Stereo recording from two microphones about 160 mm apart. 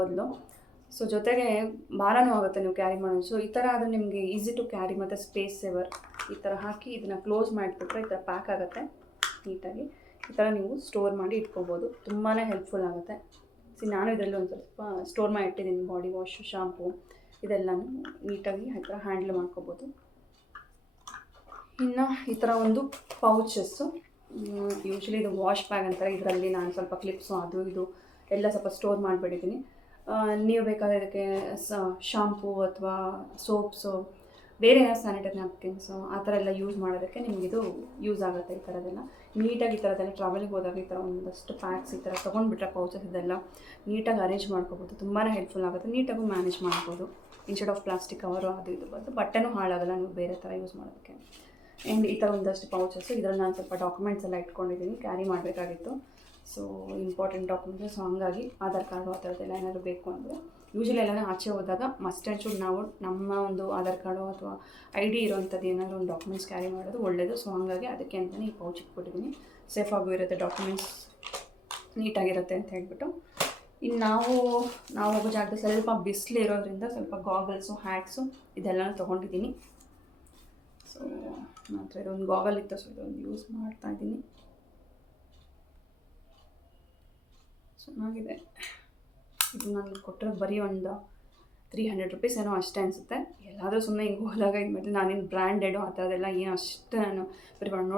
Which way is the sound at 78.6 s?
Centre (ahead or behind).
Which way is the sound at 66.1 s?
10° left (ahead or behind).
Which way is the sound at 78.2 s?
Centre (ahead or behind).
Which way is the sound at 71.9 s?
Centre (ahead or behind).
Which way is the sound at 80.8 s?
65° left (ahead or behind).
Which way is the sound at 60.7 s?
Centre (ahead or behind).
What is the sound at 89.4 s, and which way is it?
Speech, 5° left (ahead or behind).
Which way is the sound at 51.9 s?
Centre (ahead or behind).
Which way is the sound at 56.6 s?
5° left (ahead or behind).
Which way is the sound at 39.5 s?
5° left (ahead or behind).